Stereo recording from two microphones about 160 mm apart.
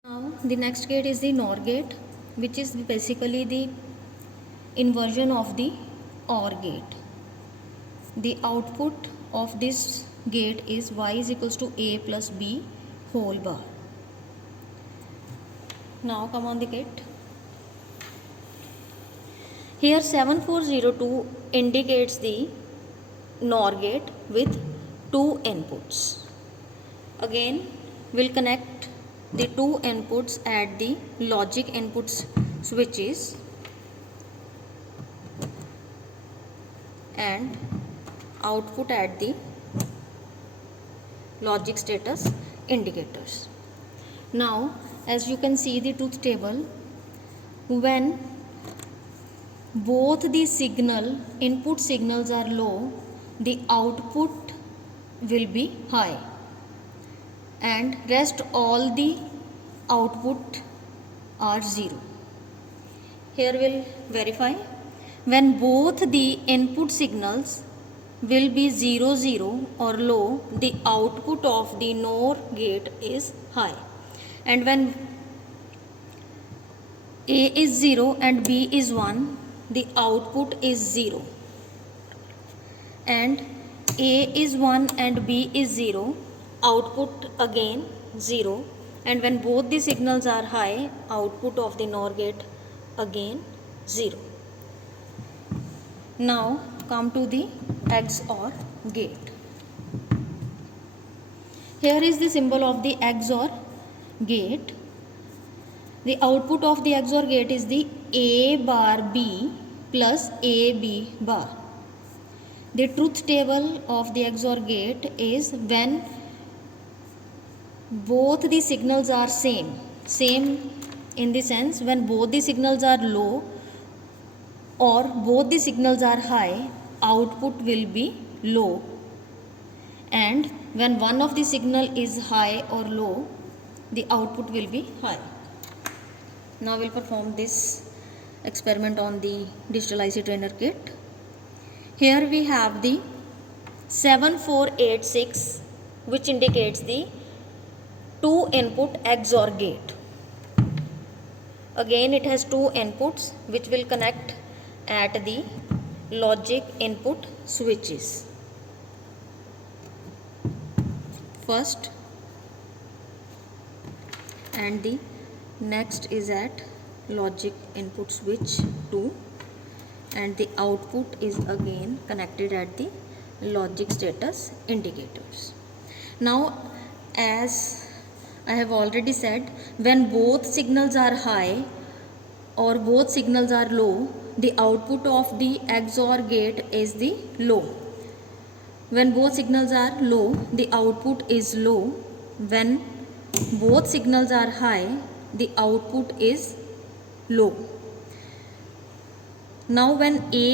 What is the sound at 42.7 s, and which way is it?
A woman's voice, 65° right (ahead or behind).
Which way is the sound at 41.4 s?
75° right (ahead or behind).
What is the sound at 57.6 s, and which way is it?
A woman's voice, 60° right (ahead or behind).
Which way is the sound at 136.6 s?
65° right (ahead or behind).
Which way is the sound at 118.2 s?
60° right (ahead or behind).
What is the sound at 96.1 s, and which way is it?
A woman's voice, 55° right (ahead or behind).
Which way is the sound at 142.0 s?
65° right (ahead or behind).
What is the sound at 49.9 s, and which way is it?
A woman's voice, 60° right (ahead or behind).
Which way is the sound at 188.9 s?
80° right.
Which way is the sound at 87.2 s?
45° right (ahead or behind).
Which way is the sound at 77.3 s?
60° right (ahead or behind).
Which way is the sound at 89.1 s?
50° right (ahead or behind).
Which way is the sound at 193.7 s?
90° right.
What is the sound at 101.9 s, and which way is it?
A woman's voice, 55° right (ahead or behind).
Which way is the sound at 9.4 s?
60° right (ahead or behind).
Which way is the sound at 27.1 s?
45° right (ahead or behind).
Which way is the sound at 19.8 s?
50° right (ahead or behind).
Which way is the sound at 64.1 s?
60° right (ahead or behind).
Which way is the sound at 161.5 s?
60° right (ahead or behind).